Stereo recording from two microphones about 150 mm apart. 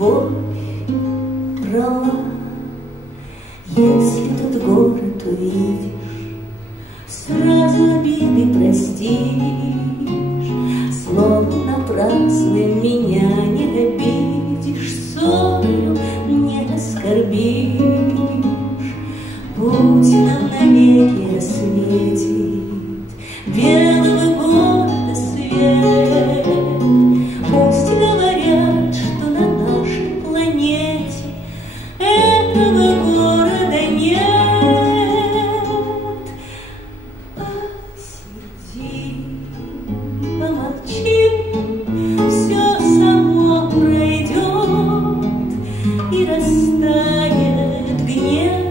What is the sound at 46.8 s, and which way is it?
Music, 50° left (ahead or behind).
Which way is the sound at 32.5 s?
50° left (ahead or behind).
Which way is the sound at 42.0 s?
50° left (ahead or behind).